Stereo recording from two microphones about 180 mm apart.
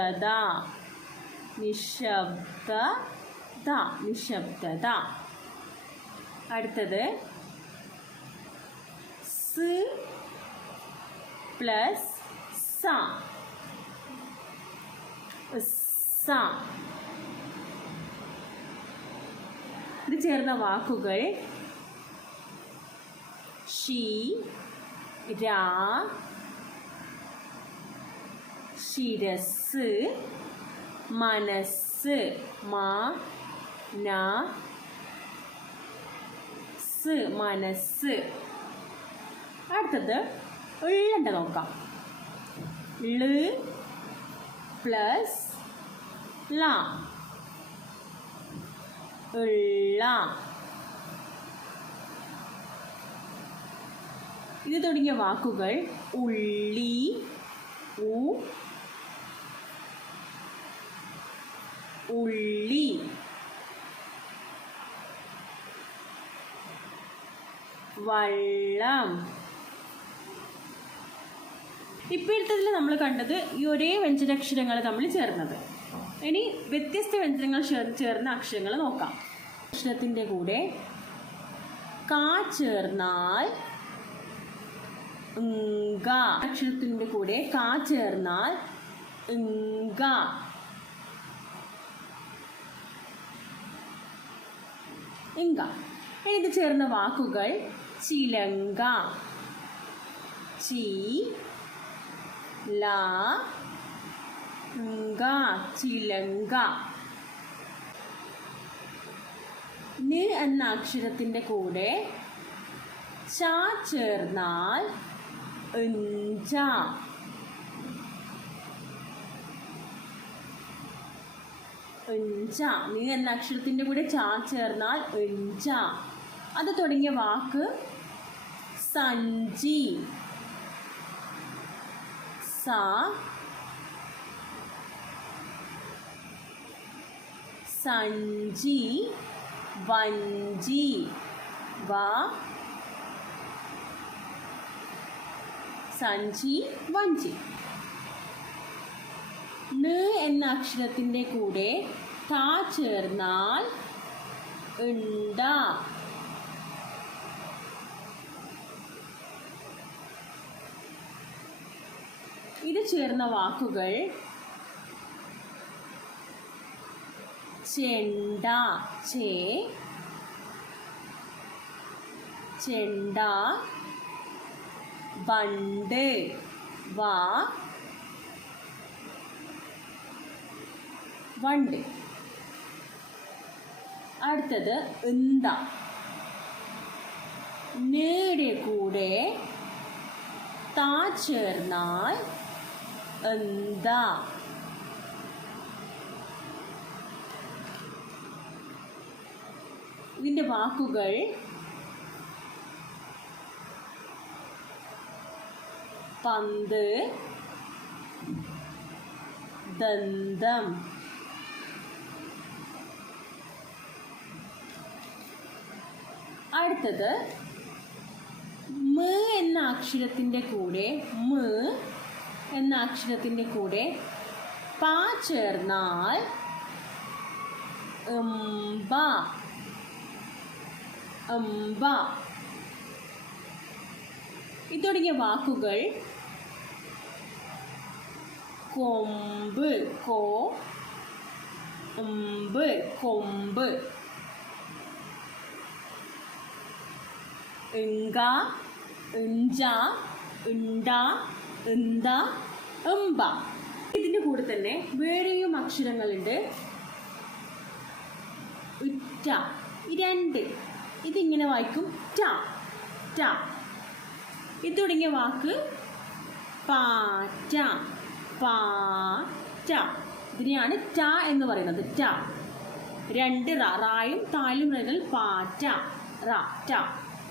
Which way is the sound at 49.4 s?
15° left (ahead or behind).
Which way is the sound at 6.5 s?
10° left (ahead or behind).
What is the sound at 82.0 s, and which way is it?
A woman's voice, 20° left (ahead or behind).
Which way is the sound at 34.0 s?
10° left (ahead or behind).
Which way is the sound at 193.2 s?
20° left (ahead or behind).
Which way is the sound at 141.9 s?
20° left (ahead or behind).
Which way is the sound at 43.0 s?
15° left (ahead or behind).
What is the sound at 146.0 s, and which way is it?
A woman's voice, 20° left (ahead or behind).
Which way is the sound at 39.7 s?
15° left (ahead or behind).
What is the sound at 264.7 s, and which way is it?
A woman's voice, 35° left (ahead or behind).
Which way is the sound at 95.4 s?
20° left (ahead or behind).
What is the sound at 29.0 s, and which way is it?
A woman's voice, 10° left (ahead or behind).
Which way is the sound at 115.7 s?
15° left (ahead or behind).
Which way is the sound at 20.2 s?
15° left (ahead or behind).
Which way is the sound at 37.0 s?
15° left (ahead or behind).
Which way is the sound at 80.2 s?
20° left (ahead or behind).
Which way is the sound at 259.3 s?
30° left (ahead or behind).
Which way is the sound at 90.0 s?
25° left (ahead or behind).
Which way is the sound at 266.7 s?
35° left (ahead or behind).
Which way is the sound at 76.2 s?
Centre (ahead or behind).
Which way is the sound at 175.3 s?
20° left (ahead or behind).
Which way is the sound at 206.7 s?
30° left (ahead or behind).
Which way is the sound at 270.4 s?
25° left (ahead or behind).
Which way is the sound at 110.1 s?
15° left (ahead or behind).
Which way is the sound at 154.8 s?
25° left (ahead or behind).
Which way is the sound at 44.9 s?
15° left (ahead or behind).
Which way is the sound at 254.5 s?
10° left (ahead or behind).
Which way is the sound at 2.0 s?
10° left (ahead or behind).